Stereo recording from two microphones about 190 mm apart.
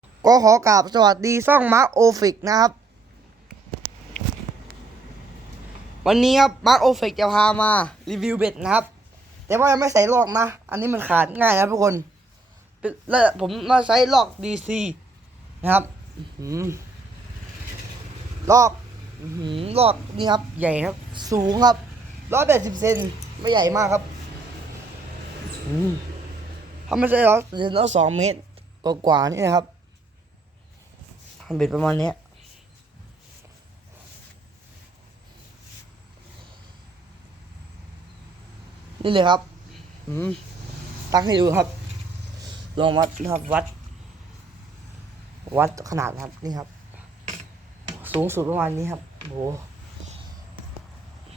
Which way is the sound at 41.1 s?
20° right (ahead or behind).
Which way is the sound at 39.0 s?
25° right (ahead or behind).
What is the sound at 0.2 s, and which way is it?
Speech, 20° right (ahead or behind).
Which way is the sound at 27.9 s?
35° right (ahead or behind).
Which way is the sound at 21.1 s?
20° right (ahead or behind).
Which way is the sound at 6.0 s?
Centre (ahead or behind).